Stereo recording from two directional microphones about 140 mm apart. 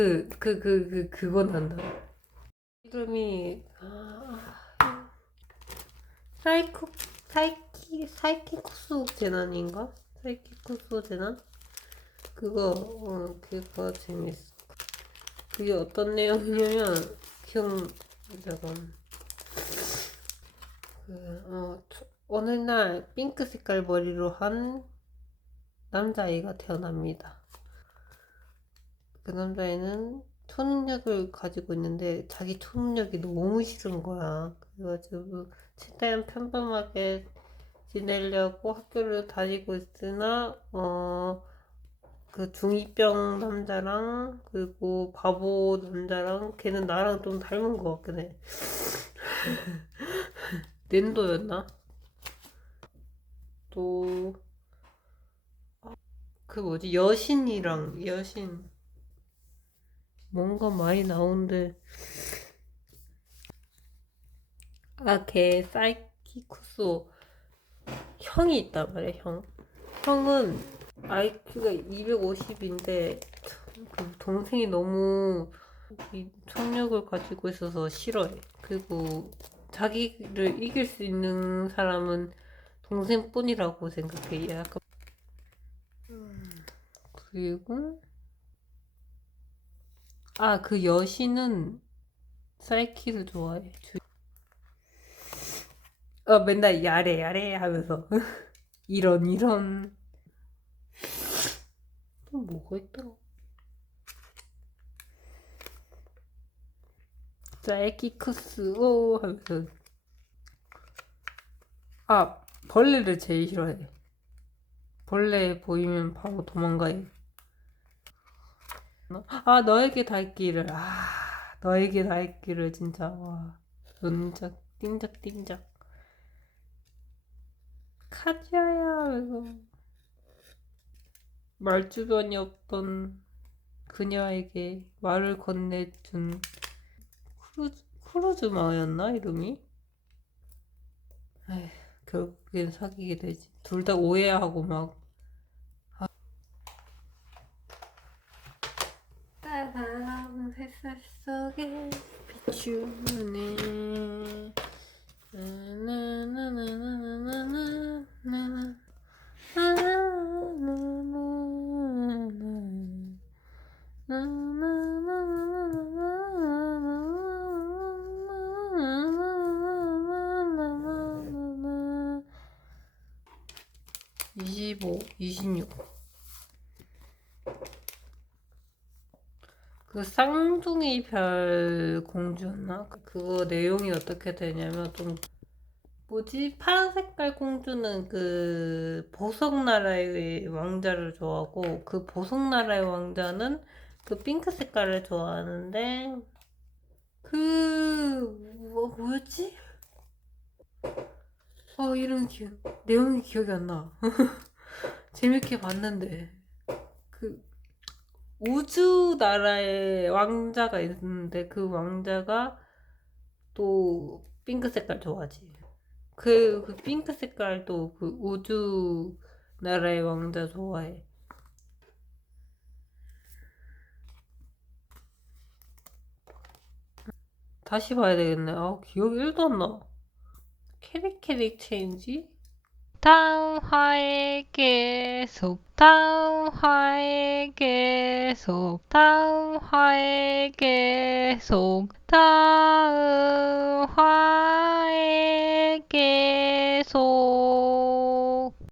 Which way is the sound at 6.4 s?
10° left (ahead or behind).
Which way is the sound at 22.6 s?
25° left (ahead or behind).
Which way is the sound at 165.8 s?
25° left (ahead or behind).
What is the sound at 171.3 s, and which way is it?
Female singing, 25° left (ahead or behind).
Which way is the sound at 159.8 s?
15° left (ahead or behind).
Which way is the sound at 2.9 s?
35° left (ahead or behind).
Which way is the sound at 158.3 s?
25° left (ahead or behind).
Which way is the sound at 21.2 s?
25° left (ahead or behind).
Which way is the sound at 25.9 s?
35° left (ahead or behind).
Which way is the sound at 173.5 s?
45° left (ahead or behind).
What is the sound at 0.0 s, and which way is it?
Speech, 10° left (ahead or behind).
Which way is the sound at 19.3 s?
35° left (ahead or behind).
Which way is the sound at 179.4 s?
5° left (ahead or behind).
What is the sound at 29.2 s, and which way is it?
Speech, 30° left (ahead or behind).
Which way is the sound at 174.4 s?
5° right (ahead or behind).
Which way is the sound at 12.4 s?
25° left (ahead or behind).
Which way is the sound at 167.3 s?
30° left (ahead or behind).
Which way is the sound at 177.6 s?
50° left (ahead or behind).